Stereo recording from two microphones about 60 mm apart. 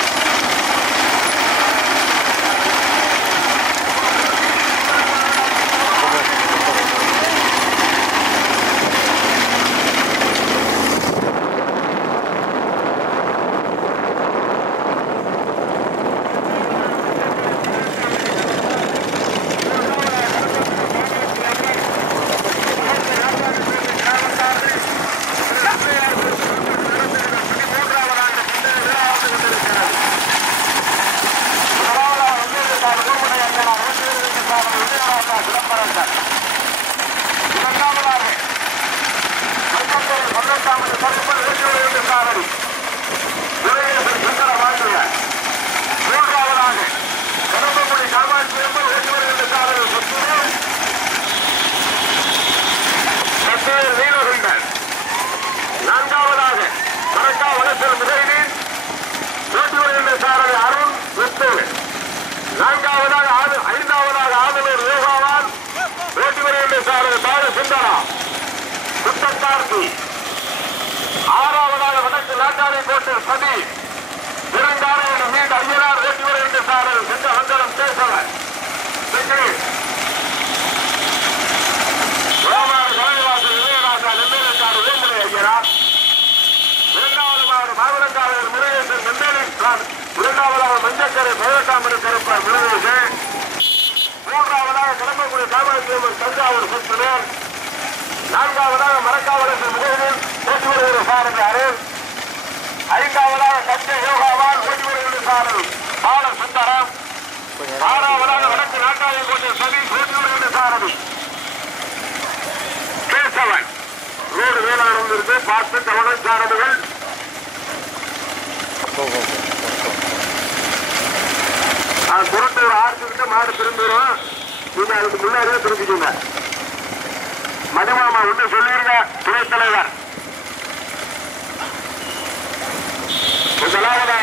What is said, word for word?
முதலாவதாக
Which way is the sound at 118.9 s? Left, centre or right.
Centre.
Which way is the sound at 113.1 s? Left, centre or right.
Centre.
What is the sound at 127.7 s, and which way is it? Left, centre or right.
Speech, left.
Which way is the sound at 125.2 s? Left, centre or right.
Left.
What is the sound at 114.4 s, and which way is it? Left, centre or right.
Speech, centre.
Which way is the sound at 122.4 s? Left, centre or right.
Left.